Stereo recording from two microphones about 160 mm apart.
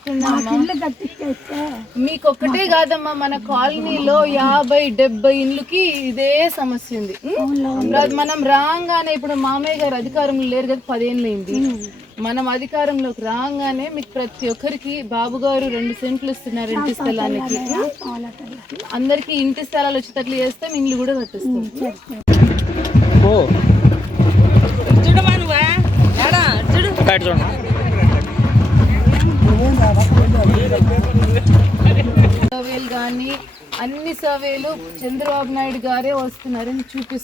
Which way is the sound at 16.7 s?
15° right (ahead or behind).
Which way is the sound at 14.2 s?
20° right (ahead or behind).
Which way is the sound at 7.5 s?
Centre (ahead or behind).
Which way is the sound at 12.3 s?
20° right (ahead or behind).